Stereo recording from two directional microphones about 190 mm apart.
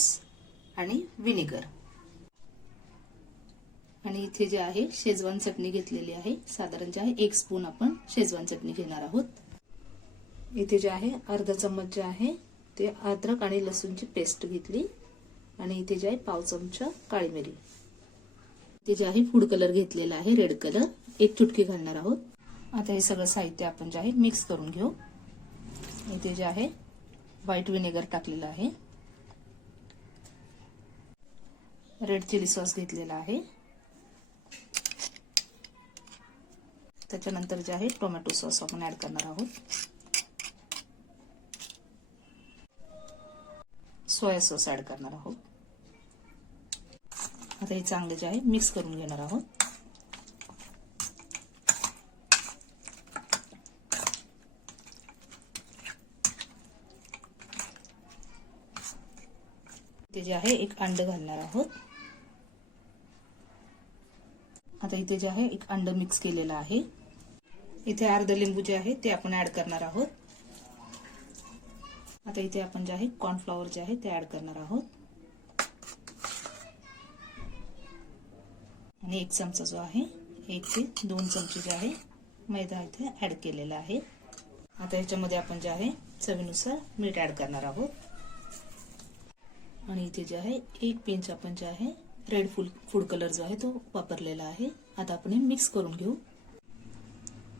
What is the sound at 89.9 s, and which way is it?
Speech, 35° right (ahead or behind).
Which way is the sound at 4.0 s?
35° right (ahead or behind).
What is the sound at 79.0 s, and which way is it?
A woman's voice, 35° right (ahead or behind).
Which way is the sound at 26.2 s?
25° right (ahead or behind).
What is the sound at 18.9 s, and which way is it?
Speech, 25° right (ahead or behind).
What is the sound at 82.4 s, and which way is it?
Speech, 40° right (ahead or behind).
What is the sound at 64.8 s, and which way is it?
Speech, 25° right (ahead or behind).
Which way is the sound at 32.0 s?
20° right (ahead or behind).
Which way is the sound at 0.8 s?
15° right (ahead or behind).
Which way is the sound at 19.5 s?
25° right (ahead or behind).